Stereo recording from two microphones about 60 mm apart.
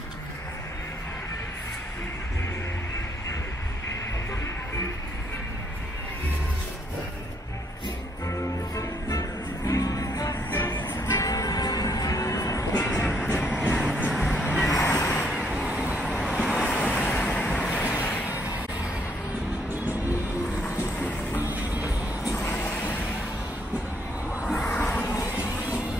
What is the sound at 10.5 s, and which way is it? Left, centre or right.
Music, left.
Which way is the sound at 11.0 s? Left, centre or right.
Left.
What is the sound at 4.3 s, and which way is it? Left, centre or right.
Music, left.